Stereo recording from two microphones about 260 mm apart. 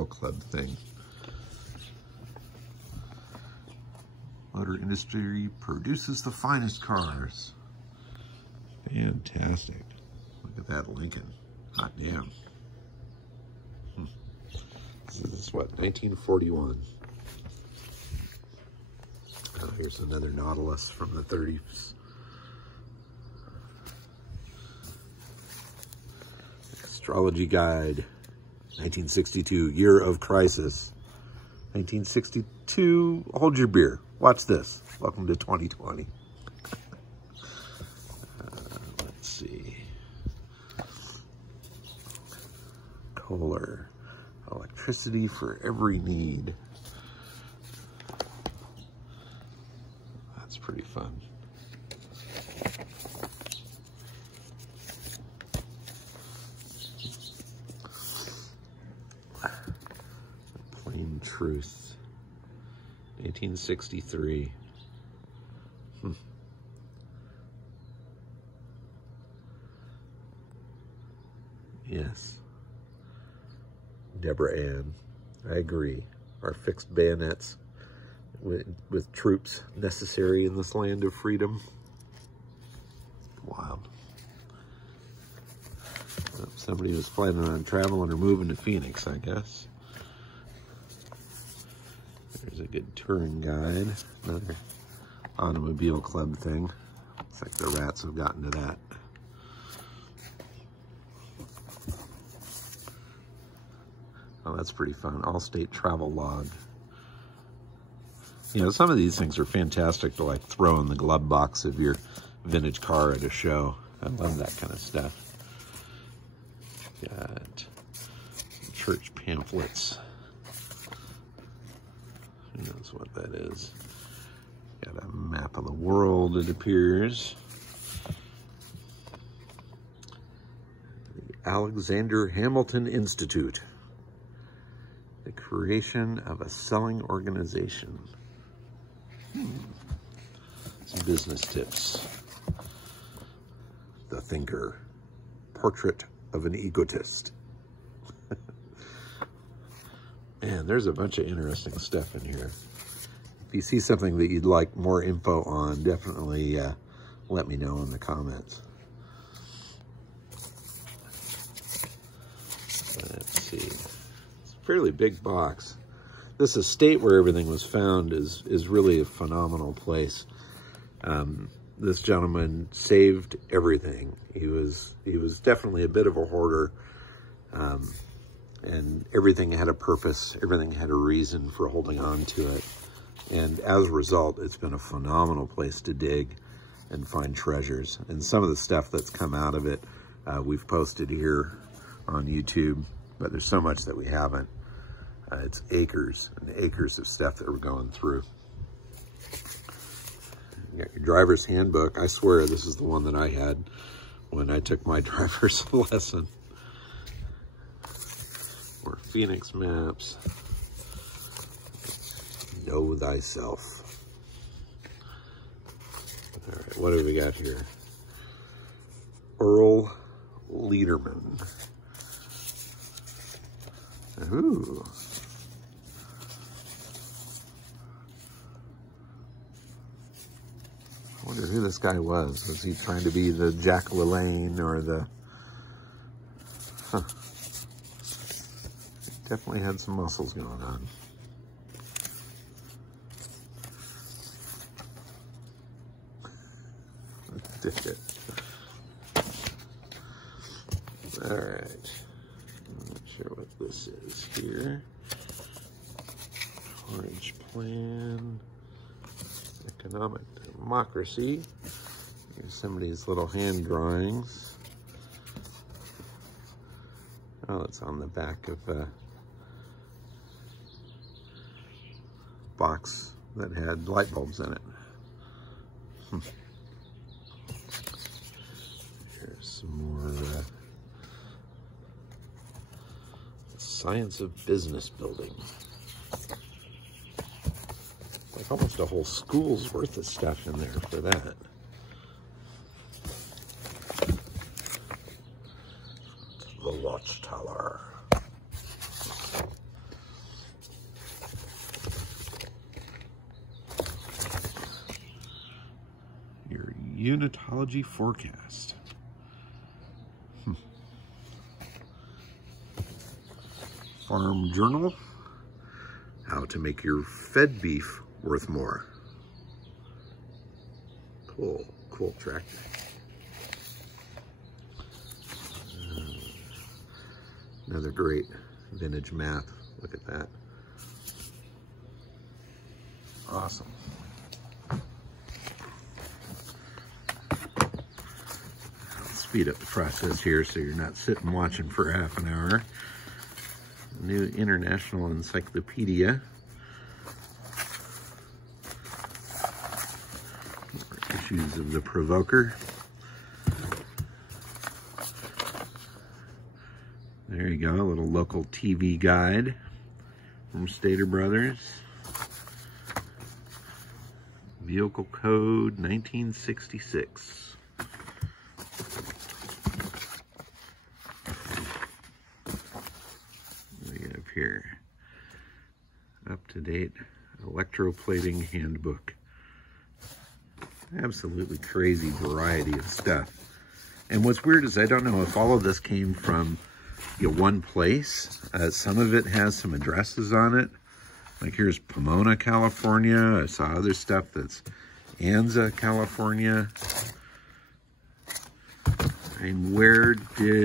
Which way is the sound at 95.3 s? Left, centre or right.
Centre.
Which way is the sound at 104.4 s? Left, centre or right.
Centre.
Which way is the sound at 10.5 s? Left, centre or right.
Centre.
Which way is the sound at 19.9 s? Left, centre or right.
Centre.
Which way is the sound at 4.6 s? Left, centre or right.
Centre.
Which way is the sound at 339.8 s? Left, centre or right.
Centre.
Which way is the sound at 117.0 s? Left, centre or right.
Centre.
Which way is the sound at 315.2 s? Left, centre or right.
Centre.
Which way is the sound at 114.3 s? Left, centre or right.
Centre.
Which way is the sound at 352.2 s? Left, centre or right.
Centre.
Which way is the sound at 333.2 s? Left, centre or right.
Centre.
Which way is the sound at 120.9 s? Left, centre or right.
Right.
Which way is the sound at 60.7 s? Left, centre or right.
Centre.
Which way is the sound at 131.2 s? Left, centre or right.
Centre.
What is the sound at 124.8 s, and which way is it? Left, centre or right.
Speech, centre.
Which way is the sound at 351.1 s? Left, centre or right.
Centre.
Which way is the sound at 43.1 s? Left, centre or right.
Centre.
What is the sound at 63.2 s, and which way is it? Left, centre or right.
Speech, centre.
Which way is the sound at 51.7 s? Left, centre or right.
Right.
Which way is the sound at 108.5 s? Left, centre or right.
Centre.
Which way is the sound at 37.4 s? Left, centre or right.
Centre.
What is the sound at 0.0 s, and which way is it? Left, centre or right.
Speech, centre.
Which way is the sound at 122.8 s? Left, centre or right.
Right.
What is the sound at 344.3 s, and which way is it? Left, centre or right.
Speech, centre.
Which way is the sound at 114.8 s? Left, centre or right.
Right.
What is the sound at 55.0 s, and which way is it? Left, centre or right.
Shuffling cards, right.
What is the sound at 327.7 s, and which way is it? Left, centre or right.
Speech, centre.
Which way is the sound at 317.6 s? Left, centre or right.
Centre.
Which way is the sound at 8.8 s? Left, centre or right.
Right.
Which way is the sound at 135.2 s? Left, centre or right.
Centre.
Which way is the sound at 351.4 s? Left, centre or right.
Centre.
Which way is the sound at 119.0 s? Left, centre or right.
Right.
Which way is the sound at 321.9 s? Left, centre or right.
Centre.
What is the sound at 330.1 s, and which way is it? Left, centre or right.
Speech, centre.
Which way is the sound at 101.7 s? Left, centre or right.
Centre.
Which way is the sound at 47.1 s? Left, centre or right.
Centre.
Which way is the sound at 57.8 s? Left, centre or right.
Centre.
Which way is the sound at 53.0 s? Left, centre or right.
Right.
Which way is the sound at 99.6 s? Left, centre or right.
Right.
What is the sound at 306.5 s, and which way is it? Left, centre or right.
Speech, right.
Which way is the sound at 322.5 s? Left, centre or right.
Right.